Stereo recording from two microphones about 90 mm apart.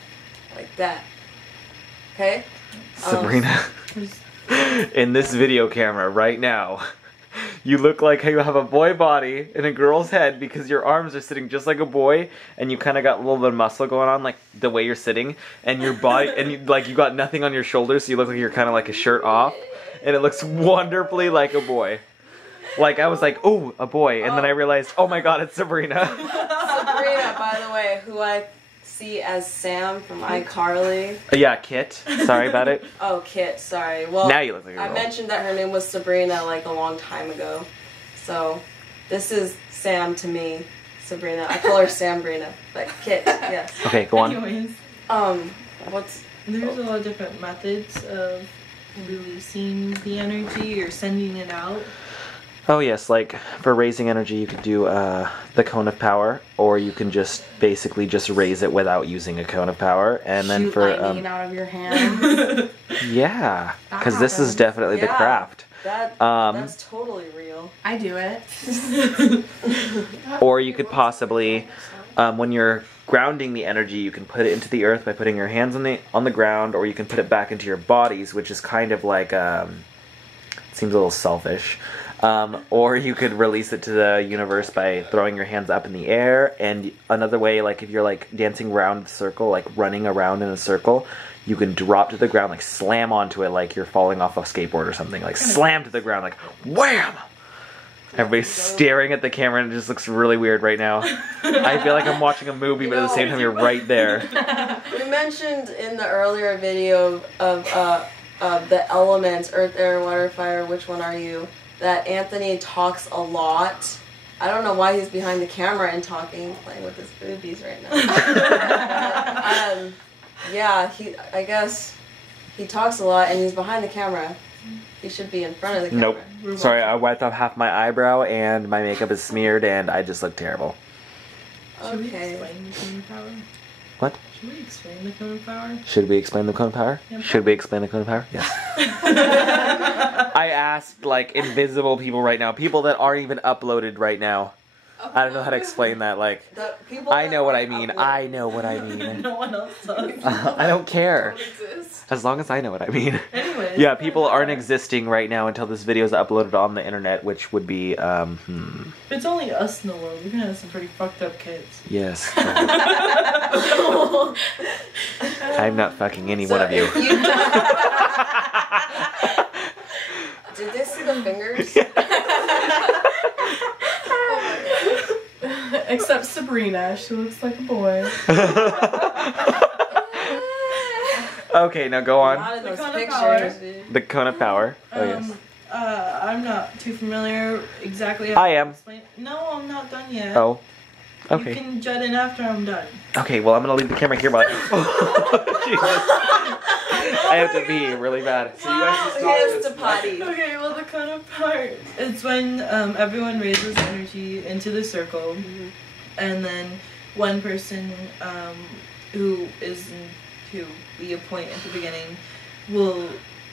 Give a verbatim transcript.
Like that. Okay? Sabrina, um, in this video camera right now, you look like you have a boy body in a girl's head because your arms are sitting just like a boy, and you kind of got a little bit of muscle going on, like the way you're sitting, and your body, and you, like you got nothing on your shoulders, so you look like you're kind of like a shirt off, and it looks wonderfully like a boy. Like I was like, oh, a boy, and oh. then I realized, oh my god, it's Sabrina. Sabrina, by the way, who I see as Sam from iCarly. Uh, yeah, Kit. Sorry about it. Oh, Kit. Sorry. Well, now you look like a girl. I mentioned that her name was Sabrina like a long time ago. So, this is Sam to me. Sabrina. I call her Sambrina, but Kit. Yes. Okay, go on. Anyways, um, what's there's oh. a lot of different methods of releasing the energy or sending it out. Oh yes, like for raising energy you could do uh, the cone of power, or you can just basically just raise it without using a cone of power, and then Shoot for lightning um, out of your hands. Yeah, because this is definitely yeah, the craft. That um, that's totally real. I do it. Or you could possibly, um, when you're grounding the energy, you can put it into the earth by putting your hands on the on the ground, or you can put it back into your bodies, which is kind of like um, seems a little selfish. Um, or you could release it to the universe by throwing your hands up in the air. And another way, like if you're like dancing around the circle, like running around in a circle, you can drop to the ground, like slam onto it like you're falling off a skateboard or something. Like slam to the ground, like wham! Everybody's staring at the camera and it just looks really weird right now. I feel like I'm watching a movie, but at the same time you're right there. We mentioned in the earlier video of uh, uh, the elements, earth, air, water, fire, which one are you? That Anthony talks a lot. I don't know why he's behind the camera and talking, playing with his boobies right now. um, yeah, he. I guess he talks a lot and he's behind the camera. He should be in front of the camera. Nope. Sorry, I wiped off half my eyebrow and my makeup is smeared and I just look terrible. Okay. Should we explain the cone of power? What? Should we explain the cone of power? Should we explain the cone of power? Yeah, Should we explain the cone of power? Yes. I asked like invisible people right now, people that aren't even uploaded right now. Uploaded. I don't know how to explain that. Like, the people I know what I mean. Uploaded. I know what I mean. No one else does. Uh, I don't care. Don't as long as I know what I mean. Anyways, yeah, people aren't existing right now until this video is uploaded on the internet, which would be. Um, hmm. It's only us in the world. We're gonna have some pretty fucked up kids. Yes. I'm not fucking any so one of you. you Did they see the fingers? Yeah. Oh except Sabrina, she looks like a boy. Okay, now go on. A lot of those the cone pictures, of power. Dude. The cone of power. Oh um, yes. Uh, I'm not too familiar exactly how I am. Explain. No, I'm not done yet. Oh. Okay. You can jut in after I'm done. Okay, well I'm gonna leave the camera here by oh, Jesus. I have to pee really bad. So you guys just talk he has to potty. Okay, well the cone of power is when um, everyone raises energy into the circle, mm-hmm. and then one person um, who is in, who we appoint at the beginning will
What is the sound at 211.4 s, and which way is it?
Chuckle, 5° left (ahead or behind).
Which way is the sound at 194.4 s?
15° left (ahead or behind).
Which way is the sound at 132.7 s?
35° right (ahead or behind).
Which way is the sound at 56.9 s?
5° left (ahead or behind).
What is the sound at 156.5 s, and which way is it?
Speech, 25° left (ahead or behind).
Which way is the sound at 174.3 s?
5° right (ahead or behind).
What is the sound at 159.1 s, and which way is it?
Speech, 5° left (ahead or behind).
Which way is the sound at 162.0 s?
Centre (ahead or behind).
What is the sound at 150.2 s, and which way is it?
Speech, 35° right (ahead or behind).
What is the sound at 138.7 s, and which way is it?
Chuckle, centre (ahead or behind).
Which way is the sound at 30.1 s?
10° right (ahead or behind).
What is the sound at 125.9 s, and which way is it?
Speech, 40° right (ahead or behind).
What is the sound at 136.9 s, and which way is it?
Speech, 15° right (ahead or behind).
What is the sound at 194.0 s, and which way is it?
Speech, 25° left (ahead or behind).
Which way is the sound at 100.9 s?
5° left (ahead or behind).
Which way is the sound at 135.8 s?
50° right (ahead or behind).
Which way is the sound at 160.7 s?
10° right (ahead or behind).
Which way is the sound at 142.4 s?
40° right (ahead or behind).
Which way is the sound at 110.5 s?
10° right (ahead or behind).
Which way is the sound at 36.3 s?
10° right (ahead or behind).